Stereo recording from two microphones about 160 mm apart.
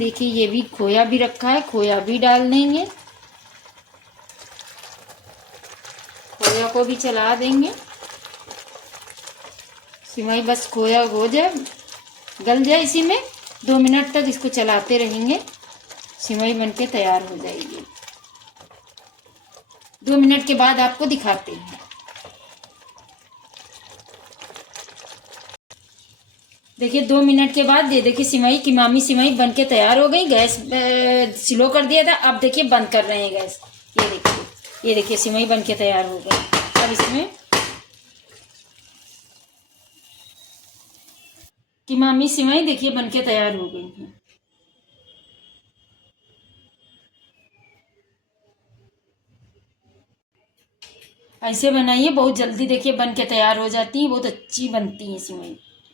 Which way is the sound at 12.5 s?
50° left (ahead or behind).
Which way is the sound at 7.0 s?
40° left (ahead or behind).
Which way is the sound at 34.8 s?
50° left (ahead or behind).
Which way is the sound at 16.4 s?
45° left (ahead or behind).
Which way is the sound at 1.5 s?
40° left (ahead or behind).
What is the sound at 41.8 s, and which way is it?
A woman's voice, 40° left (ahead or behind).